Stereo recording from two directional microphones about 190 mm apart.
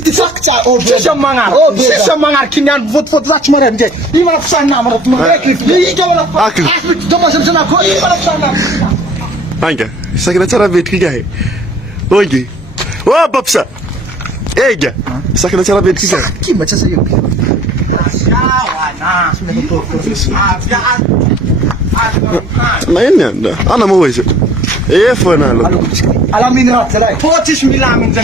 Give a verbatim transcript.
Sakça o şişe mangar o şişe mangar kinyan vot vot zaçmara nje imara sana amara iyi jawala akil domasam sana ko imara sana hangi sakina çara bet ki gahe ogi o babsa ega sakina çara bet ki gahe ki maça sayıyor aşawana şimdi to Nayın ya ana mı vaysa e fena lo alamin rahat saray potiş milamin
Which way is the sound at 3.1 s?
20° left (ahead or behind).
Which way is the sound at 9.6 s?
Centre (ahead or behind).